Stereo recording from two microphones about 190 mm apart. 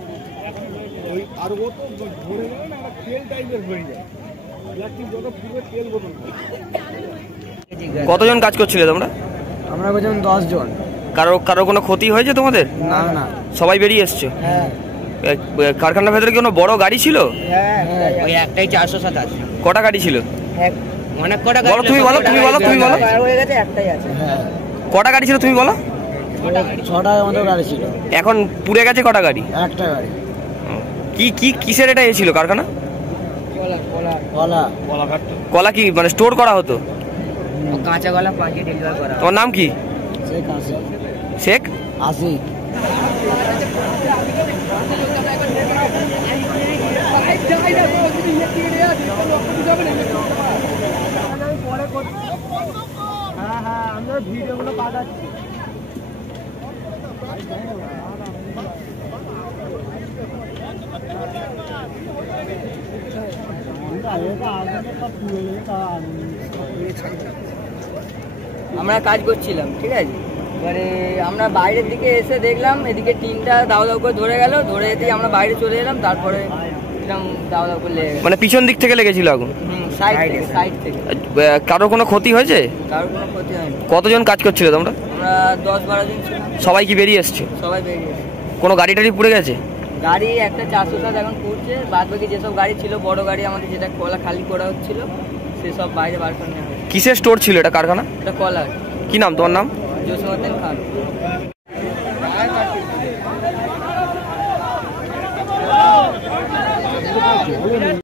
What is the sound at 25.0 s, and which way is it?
A man's voice, 10° right (ahead or behind).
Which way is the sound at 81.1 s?
5° right (ahead or behind).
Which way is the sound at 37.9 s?
70° right (ahead or behind).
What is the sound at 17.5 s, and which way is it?
Speech, 60° right (ahead or behind).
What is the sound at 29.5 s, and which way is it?
A man's voice, 30° right (ahead or behind).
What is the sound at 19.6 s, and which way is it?
A man's voice, 5° right (ahead or behind).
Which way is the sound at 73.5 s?
20° right (ahead or behind).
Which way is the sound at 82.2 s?
10° right (ahead or behind).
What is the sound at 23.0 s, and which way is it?
Speech, 55° right (ahead or behind).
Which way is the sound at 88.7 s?
5° right (ahead or behind).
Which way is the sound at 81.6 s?
10° left (ahead or behind).